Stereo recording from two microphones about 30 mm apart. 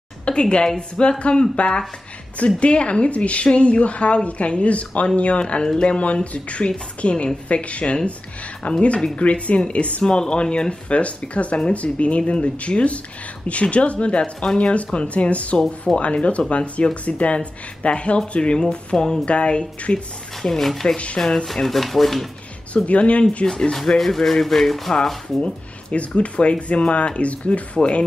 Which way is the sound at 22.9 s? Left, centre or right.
Left.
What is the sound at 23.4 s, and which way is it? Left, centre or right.
Music, left.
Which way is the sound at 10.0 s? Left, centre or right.
Left.